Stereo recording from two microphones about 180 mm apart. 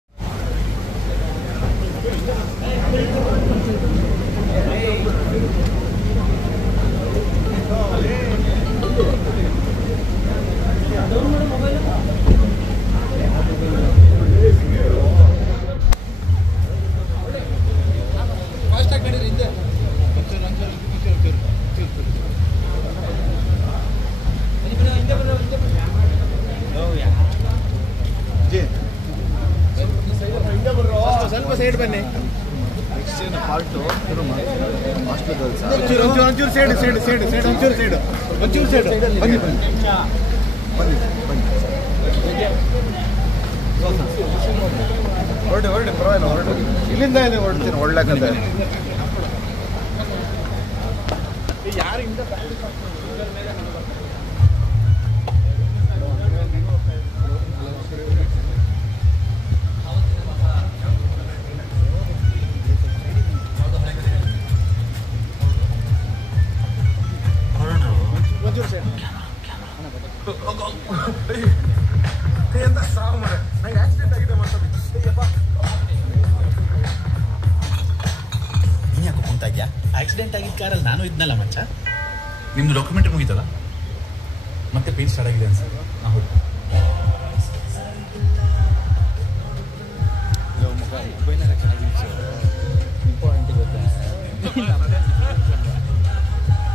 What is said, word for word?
side ಬನ್ನಿ next part hospitals ಒಂಚೂರು ಒಂಚೂರು ಒಂಚೂರು ಸೈಡ್ ಸೈಡ್ ಸೈಡ್ ಸೈಡ್ ಒಂಚೂರು ಸೈಡ್ ಒಂಚೂರು ಸೈಡ್ ಬನ್ನಿ ಬನ್ನಿ ಬನ್ನಿ ಹೊರಡಿ ಹೊರಡಿ ಪರವಾಗಿಲ್ಲ ಹೊರಡು ಇಲ್ಲಿಂದ ಏನೇ ಹೊರಡ್ತೀನಿ ಹೊರಡ್ಲಾಕಂತ ಯಾರಿಂದ ಎಂತ ಸಾವು ಮಾಡ ನಂಗೆ ಆಕ್ಸಿಡೆಂಟ್ ಆಗಿದೆ ಮಾತಾಡ್ಯಪ್ಪ ನೀನು ಯಾಕೆ ಕುಂತಾ ಇದ್ಯಾ ಆಕ್ಸಿಡೆಂಟ್ ಆಗಿದ್ದ ಕಾರಲ್ಲಿ ನಾನು ಇದ್ನಲ್ಲ ಮಚ್ಚ ನಿಮ್ದು ಡಾಕ್ಯುಮೆಂಟ್ ಮುಗಿತಲ್ಲ ಮತ್ತೆ ಪೇನ್ ಸ್ಟಾರ್ಟ್ ಆಗಿದೆ ಅನ್ಸ ಹೌದು ಇಂಪಾರ್ಟೆಂಟ್ ಗೊತ್ತಾ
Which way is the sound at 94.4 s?
5° left (ahead or behind).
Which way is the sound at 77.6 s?
20° left (ahead or behind).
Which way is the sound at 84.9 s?
15° right (ahead or behind).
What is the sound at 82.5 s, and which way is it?
Speech, 10° left (ahead or behind).